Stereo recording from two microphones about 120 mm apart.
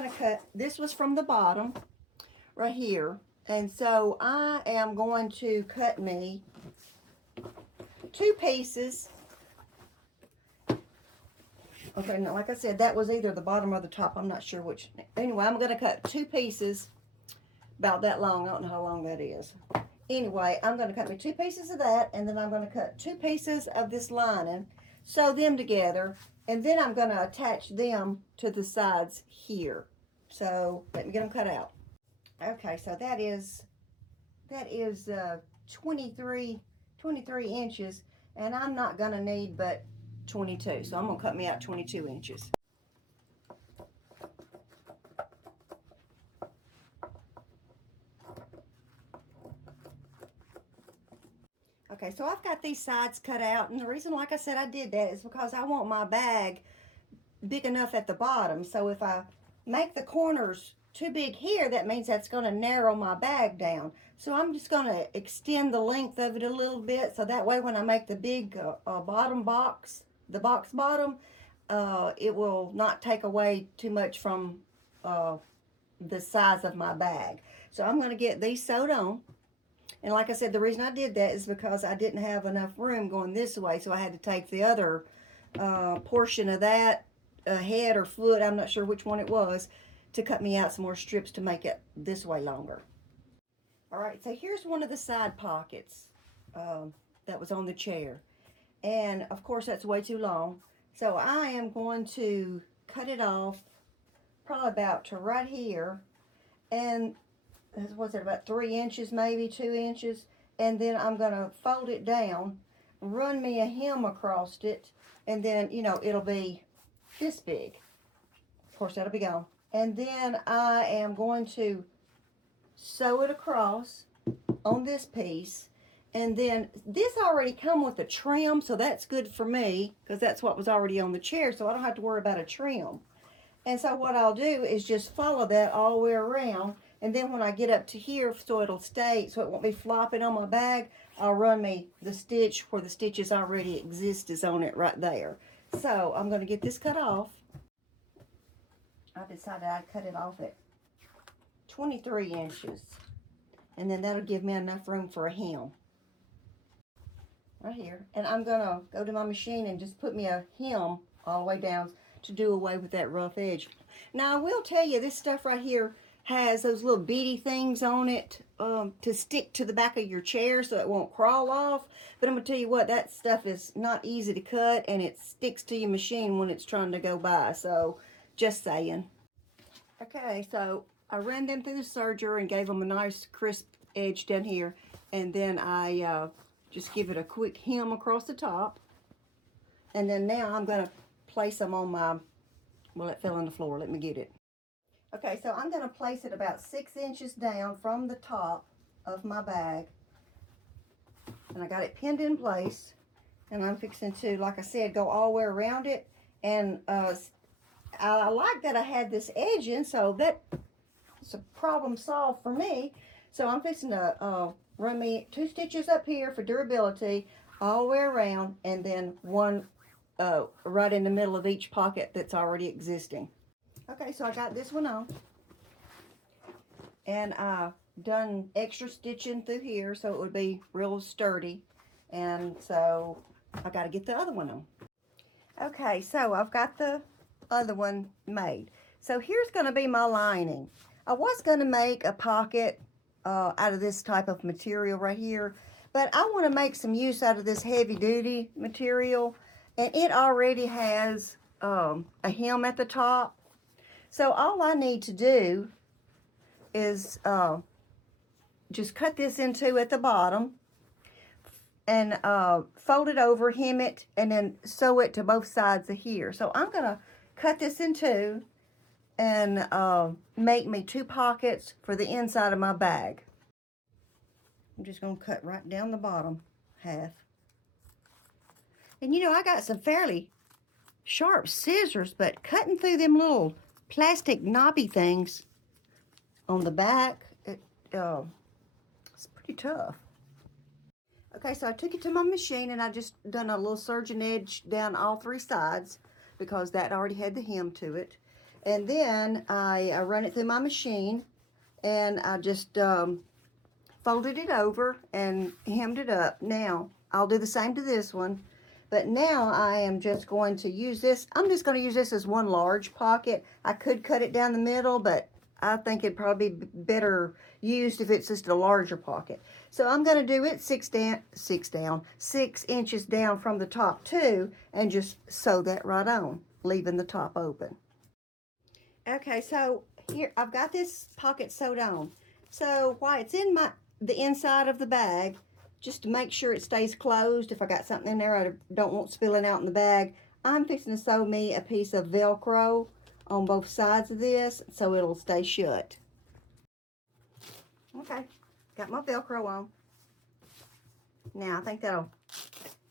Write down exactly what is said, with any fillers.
cut. This was from the bottom right here, and so I am going to cut me two pieces. Okay, now like I said, that was either the bottom or the top. I'm not sure which. Anyway, I'm going to cut two pieces about that long. I don't know how long that is. Anyway, I'm going to cut me two pieces of that, and then I'm going to cut two pieces of this lining, sew them together, and then I'm going to attach them to the sides here. So let me get them cut out. Okay, so that is that is uh, twenty-three inches, and I'm not going to need but twenty-two, so I'm going to cut me out twenty-two inches. Okay, so I've got these sides cut out, and the reason, like I said, I did that is because I want my bag big enough at the bottom. So if I make the corners too big here, that means that's going to narrow my bag down. So I'm just going to extend the length of it a little bit, so that way when I make the big uh, uh, bottom box, the box bottom, uh, it will not take away too much from uh, the size of my bag. So I'm going to get these sewed on. And like I said, the reason I did that is because I didn't have enough room going this way, so I had to take the other uh, portion of that uh, head or foot, I'm not sure which one it was, to cut me out some more strips to make it this way longer. All right, so here's one of the side pockets um, that was on the chair. And of course, that's way too long. So I am going to cut it off probably about to right here. And was it about three inches, maybe two inches, and then I'm going to fold it down, run me a hem across it, and then, you know, it'll be this big. Of course, that'll be gone. And then I am going to sew it across on this piece, and then this already come with a trim, so that's good for me, because that's what was already on the chair, so I don't have to worry about a trim. And so what I'll do is just follow that all the way around. And then when I get up to here, so it'll stay, so it won't be flopping on my bag, I'll run me the stitch where the stitches already exist is on it right there. So I'm going to get this cut off. I decided I'd cut it off at twenty-three inches. And then that'll give me enough room for a hem. Right here. And I'm going to go to my machine and just put me a hem all the way down to do away with that rough edge. Now I will tell you, this stuff right here has those little beady things on it um, to stick to the back of your chair so it won't crawl off. But I'm going to tell you what, that stuff is not easy to cut, and it sticks to your machine when it's trying to go by. So, just saying. Okay, so I ran them through the serger and gave them a nice crisp edge down here. And then I uh, just give it a quick hem across the top. And then now I'm going to place them on my, well, it fell on the floor. Let me get it. Okay, so I'm going to place it about six inches down from the top of my bag. And I got it pinned in place. And I'm fixing to, like I said, go all the way around it. And uh, I, I like that I had this edge in, so that's a problem solved for me. So I'm fixing to uh, run me two stitches up here for durability, all the way around, and then one uh, right in the middle of each pocket that's already existing. Okay, so I got this one on. And I've done extra stitching through here so it would be real sturdy. And so I got to get the other one on. Okay, so I've got the other one made. So here's going to be my lining. I was going to make a pocket uh, out of this type of material right here, but I want to make some use out of this heavy duty material, and it already has um, a hem at the top. So all I need to do is uh, just cut this in two at the bottom and uh, fold it over, hem it, and then sew it to both sides of here. So I'm going to cut this in two and uh, make me two pockets for the inside of my bag. I'm just going to cut right down the bottom half. And you know, I got some fairly sharp scissors, but cutting through them little plastic knobby things on the back, it, uh, it's pretty tough. Okay, so I took it to my machine and I just done a little serging edge down all three sides because that already had the hem to it. And then I, I run it through my machine and I just um, folded it over and hemmed it up. Now, I'll do the same to this one, but now I am just going to use this. I'm just going to use this as one large pocket. I could cut it down the middle, but I think it'd probably be better used if it's just a larger pocket. So I'm going to do it six down, six down, six inches down from the top too, and just sew that right on, leaving the top open. Okay, so here I've got this pocket sewed on. So while it's in my the inside of the bag, just to make sure it stays closed, if I got something in there I don't want spilling out in the bag, I'm fixing to sew me a piece of Velcro on both sides of this so it'll stay shut. Okay, got my Velcro on. Now I think that'll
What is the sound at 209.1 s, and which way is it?
Speech, 50° right (ahead or behind).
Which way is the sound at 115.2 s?
65° right (ahead or behind).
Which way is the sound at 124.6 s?
45° right (ahead or behind).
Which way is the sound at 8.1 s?
55° right (ahead or behind).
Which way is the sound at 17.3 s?
60° right (ahead or behind).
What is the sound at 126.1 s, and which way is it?
A woman's voice, 60° right (ahead or behind).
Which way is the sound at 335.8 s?
50° left (ahead or behind).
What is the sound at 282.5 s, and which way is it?
A woman's voice, 90° left.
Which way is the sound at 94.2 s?
55° right (ahead or behind).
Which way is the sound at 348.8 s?
25° left (ahead or behind).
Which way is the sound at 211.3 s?
35° right (ahead or behind).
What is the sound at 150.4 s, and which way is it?
Speech, 40° right (ahead or behind).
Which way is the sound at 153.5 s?
55° right (ahead or behind).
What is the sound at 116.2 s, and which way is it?
Speech, 45° right (ahead or behind).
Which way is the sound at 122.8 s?
45° right (ahead or behind).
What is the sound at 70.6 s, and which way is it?
Speech, 60° right (ahead or behind).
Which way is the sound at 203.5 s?
90° right.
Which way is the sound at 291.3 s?
35° left (ahead or behind).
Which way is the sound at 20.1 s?
45° right (ahead or behind).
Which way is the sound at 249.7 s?
30° left (ahead or behind).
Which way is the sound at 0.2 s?
70° right (ahead or behind).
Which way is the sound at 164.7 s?
55° right (ahead or behind).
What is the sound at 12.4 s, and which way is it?
A woman's voice, 45° right (ahead or behind).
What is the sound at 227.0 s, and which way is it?
Speech, 65° right (ahead or behind).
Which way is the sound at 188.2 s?
40° right (ahead or behind).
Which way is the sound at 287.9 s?
20° left (ahead or behind).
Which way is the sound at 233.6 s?
60° right (ahead or behind).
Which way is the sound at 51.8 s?
50° right (ahead or behind).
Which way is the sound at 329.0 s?
90° left.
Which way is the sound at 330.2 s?
55° left (ahead or behind).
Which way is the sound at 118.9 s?
55° right (ahead or behind).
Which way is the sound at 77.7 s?
70° right (ahead or behind).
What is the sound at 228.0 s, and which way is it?
Speech, 45° right (ahead or behind).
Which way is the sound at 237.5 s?
30° left (ahead or behind).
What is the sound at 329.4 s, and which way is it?
Speech, 90° left.